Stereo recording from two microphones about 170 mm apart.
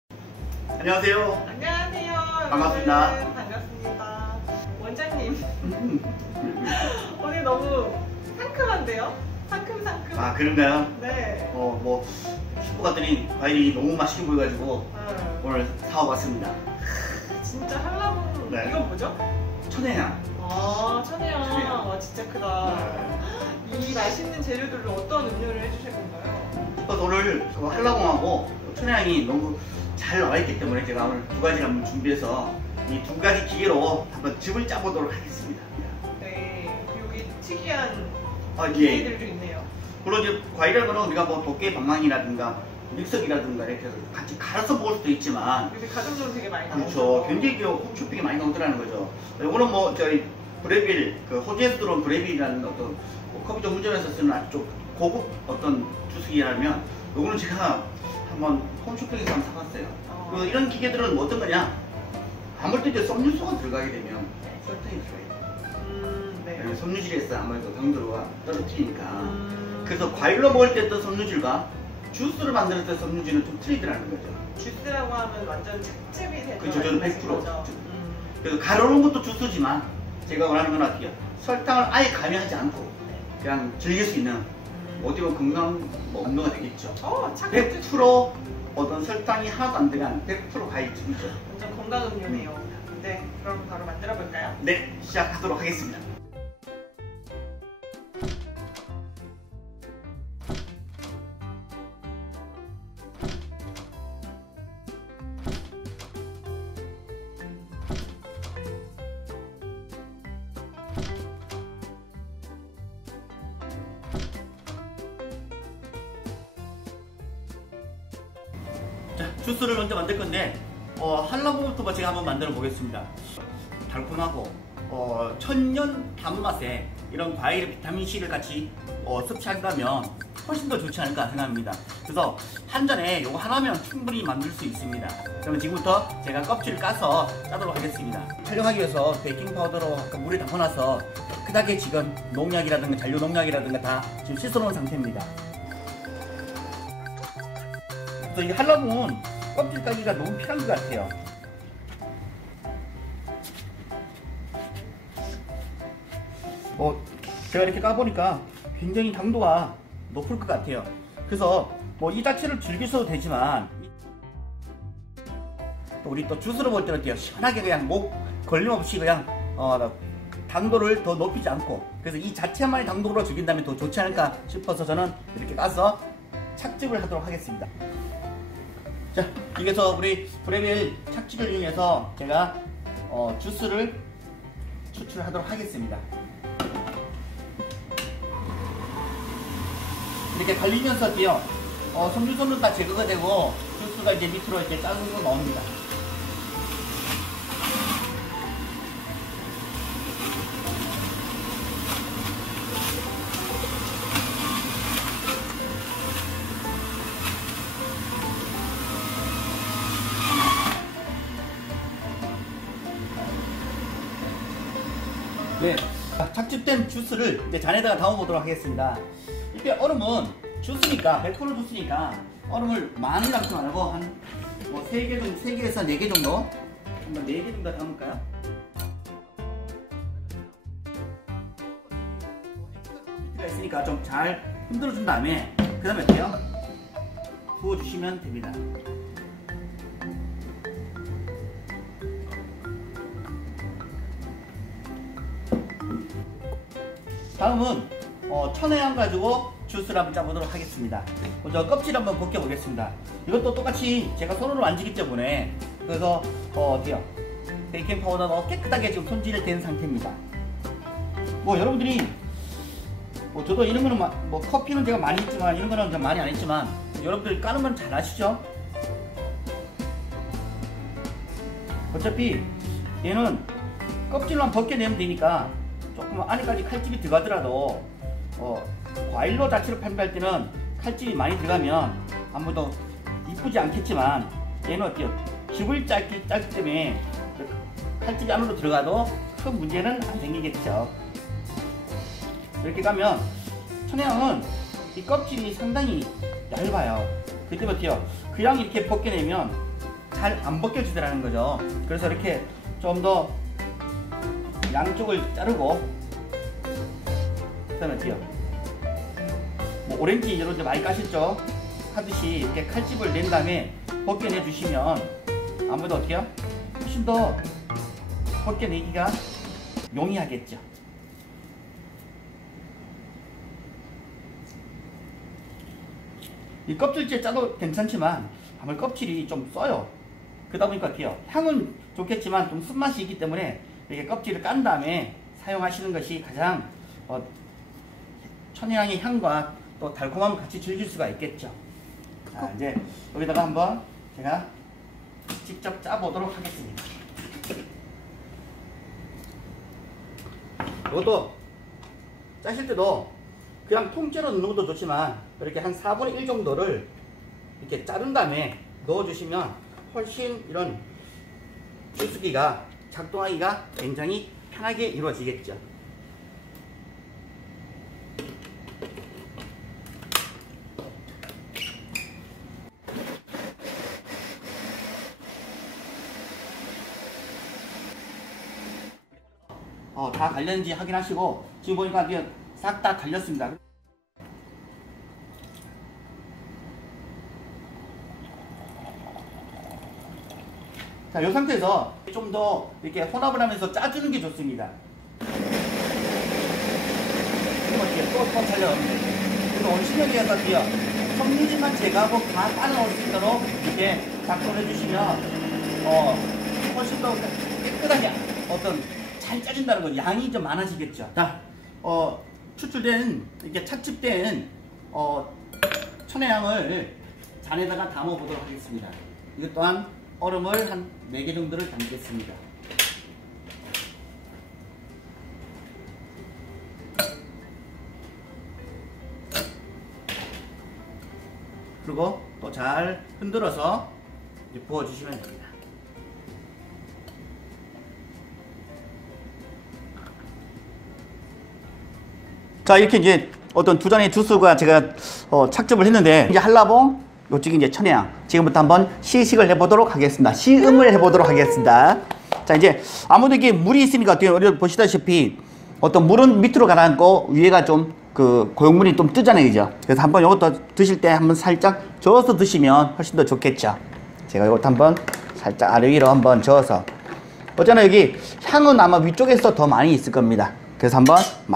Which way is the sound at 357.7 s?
25° right (ahead or behind).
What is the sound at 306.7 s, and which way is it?
Music, centre (ahead or behind).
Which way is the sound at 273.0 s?
5° right (ahead or behind).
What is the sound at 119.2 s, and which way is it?
Speech, centre (ahead or behind).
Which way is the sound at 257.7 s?
5° right (ahead or behind).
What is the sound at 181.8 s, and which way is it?
Speech, 30° left (ahead or behind).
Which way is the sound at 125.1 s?
Centre (ahead or behind).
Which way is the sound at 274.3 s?
5° right (ahead or behind).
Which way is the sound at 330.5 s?
5° right (ahead or behind).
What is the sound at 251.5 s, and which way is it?
Speech, 15° right (ahead or behind).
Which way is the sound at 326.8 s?
10° right (ahead or behind).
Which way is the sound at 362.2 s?
15° right (ahead or behind).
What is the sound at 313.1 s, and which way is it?
Speech, centre (ahead or behind).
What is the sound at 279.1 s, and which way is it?
Speech, 5° right (ahead or behind).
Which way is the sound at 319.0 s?
Centre (ahead or behind).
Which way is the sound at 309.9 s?
5° right (ahead or behind).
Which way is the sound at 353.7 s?
15° right (ahead or behind).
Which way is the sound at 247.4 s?
10° right (ahead or behind).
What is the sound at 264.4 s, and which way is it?
Speech, centre (ahead or behind).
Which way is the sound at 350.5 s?
10° right (ahead or behind).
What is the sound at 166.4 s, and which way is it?
Speech, 20° left (ahead or behind).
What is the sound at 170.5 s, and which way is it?
Speech, 10° left (ahead or behind).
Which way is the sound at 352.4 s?
20° right (ahead or behind).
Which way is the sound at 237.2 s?
10° left (ahead or behind).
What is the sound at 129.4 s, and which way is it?
Speech, centre (ahead or behind).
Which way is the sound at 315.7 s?
Centre (ahead or behind).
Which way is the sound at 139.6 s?
Centre (ahead or behind).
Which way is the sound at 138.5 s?
20° left (ahead or behind).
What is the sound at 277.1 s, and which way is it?
Speech, 5° right (ahead or behind).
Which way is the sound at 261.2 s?
Centre (ahead or behind).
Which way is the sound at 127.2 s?
Centre (ahead or behind).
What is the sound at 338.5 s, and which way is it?
A man's voice, 10° right (ahead or behind).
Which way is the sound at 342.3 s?
Centre (ahead or behind).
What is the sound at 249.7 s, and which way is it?
Speech, 10° right (ahead or behind).